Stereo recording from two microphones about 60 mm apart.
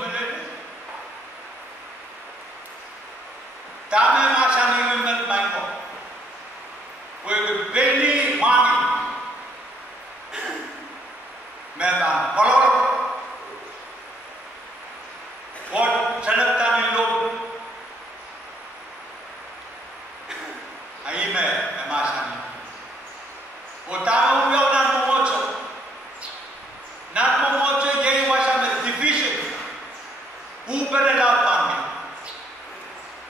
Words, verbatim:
Dame masa ni memang main kok. Woi beli mami. Memang kalau What Janet kami lo, ayi me emasani. Otamu yo nan momocho, nan momocho yei wasa me division, upere la pami.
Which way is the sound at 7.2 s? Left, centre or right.
Centre.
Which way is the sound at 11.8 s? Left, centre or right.
Centre.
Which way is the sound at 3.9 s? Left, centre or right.
Centre.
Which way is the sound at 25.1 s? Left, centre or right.
Centre.